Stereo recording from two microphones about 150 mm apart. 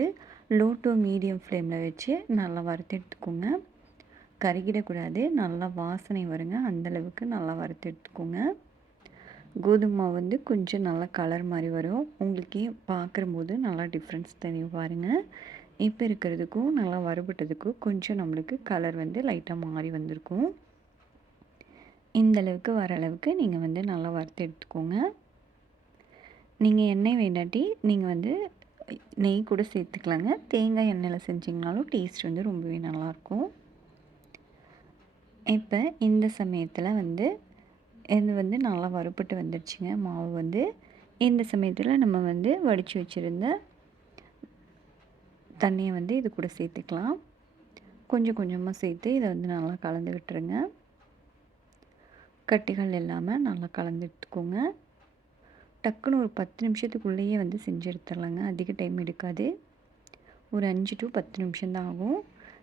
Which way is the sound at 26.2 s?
30° right (ahead or behind).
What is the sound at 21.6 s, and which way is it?
A woman's voice, 25° right (ahead or behind).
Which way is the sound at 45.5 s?
25° right (ahead or behind).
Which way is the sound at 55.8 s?
25° right (ahead or behind).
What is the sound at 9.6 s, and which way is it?
Speech, 25° right (ahead or behind).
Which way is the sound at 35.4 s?
25° right (ahead or behind).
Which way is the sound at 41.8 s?
40° right (ahead or behind).